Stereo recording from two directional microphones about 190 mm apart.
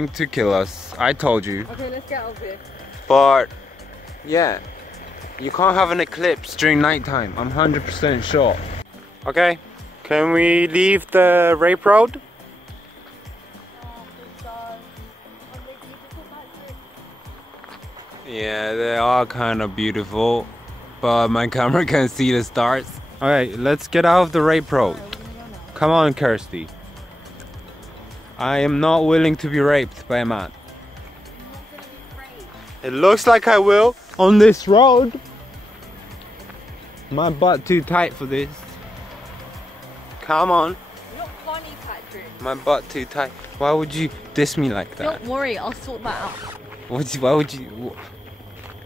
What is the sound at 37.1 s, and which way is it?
Speech, 25° left (ahead or behind).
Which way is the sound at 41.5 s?
30° left (ahead or behind).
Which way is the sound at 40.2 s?
5° left (ahead or behind).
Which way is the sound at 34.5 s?
20° left (ahead or behind).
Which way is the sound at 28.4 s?
5° left (ahead or behind).